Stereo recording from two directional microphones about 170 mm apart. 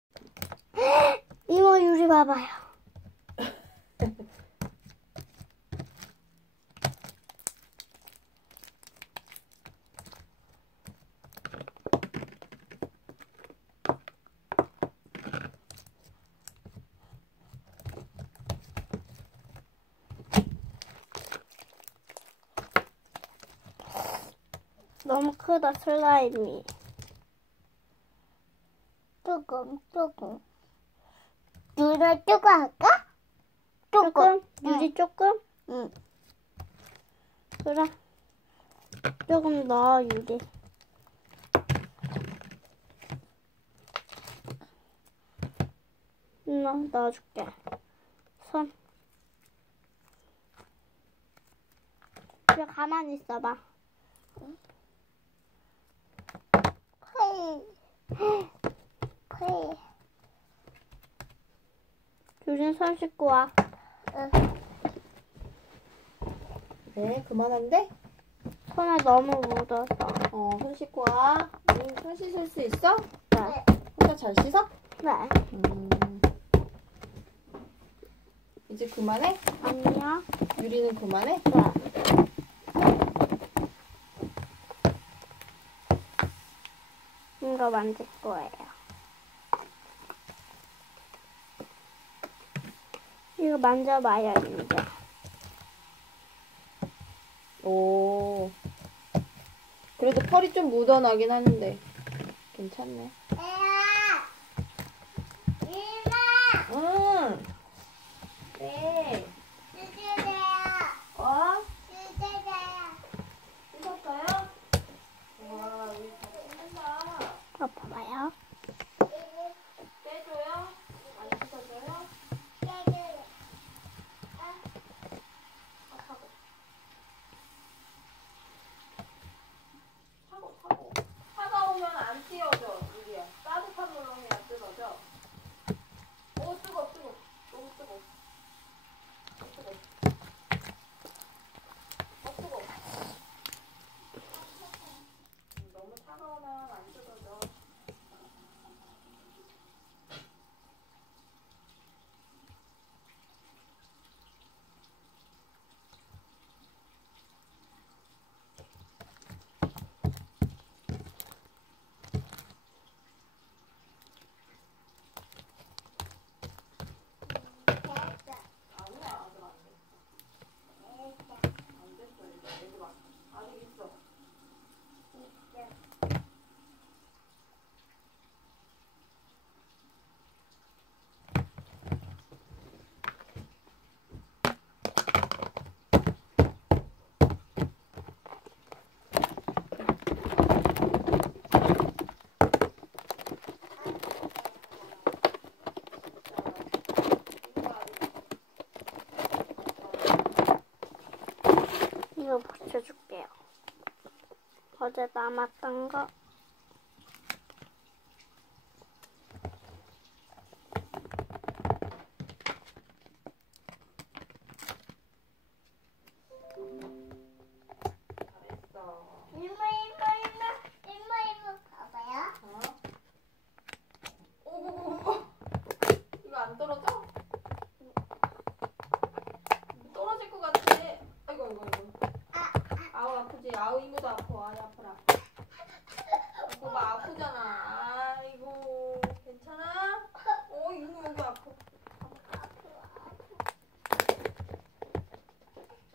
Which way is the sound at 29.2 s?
20° left (ahead or behind).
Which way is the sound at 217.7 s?
10° left (ahead or behind).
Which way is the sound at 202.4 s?
10° right (ahead or behind).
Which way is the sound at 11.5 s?
45° right (ahead or behind).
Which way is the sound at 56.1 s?
10° left (ahead or behind).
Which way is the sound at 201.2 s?
45° left (ahead or behind).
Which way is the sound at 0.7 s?
10° right (ahead or behind).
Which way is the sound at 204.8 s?
20° right (ahead or behind).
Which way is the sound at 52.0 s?
10° left (ahead or behind).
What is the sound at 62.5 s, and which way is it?
Speech, 10° right (ahead or behind).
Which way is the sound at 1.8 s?
15° right (ahead or behind).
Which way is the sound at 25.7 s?
20° right (ahead or behind).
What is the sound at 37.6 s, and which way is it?
Speech, 25° right (ahead or behind).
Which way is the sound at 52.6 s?
10° right (ahead or behind).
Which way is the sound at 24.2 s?
25° right (ahead or behind).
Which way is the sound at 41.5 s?
40° right (ahead or behind).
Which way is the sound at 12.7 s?
45° right (ahead or behind).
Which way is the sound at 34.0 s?
10° right (ahead or behind).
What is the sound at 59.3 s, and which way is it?
A child's voice, 15° left (ahead or behind).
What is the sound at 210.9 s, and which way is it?
Computer keyboard, 10° left (ahead or behind).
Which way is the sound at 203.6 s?
30° right (ahead or behind).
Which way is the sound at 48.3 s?
10° right (ahead or behind).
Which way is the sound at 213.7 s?
35° right (ahead or behind).